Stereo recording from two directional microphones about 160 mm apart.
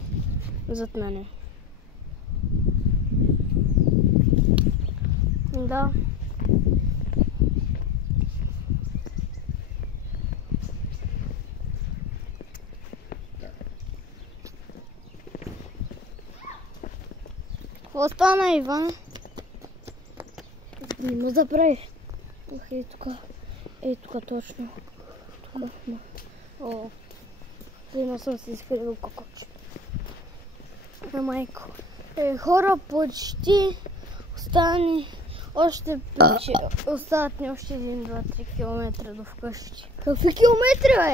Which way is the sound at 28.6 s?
20° right (ahead or behind).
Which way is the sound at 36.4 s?
40° right (ahead or behind).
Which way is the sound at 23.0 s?
80° right.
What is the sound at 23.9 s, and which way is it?
Speech, 45° right (ahead or behind).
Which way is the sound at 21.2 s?
60° right (ahead or behind).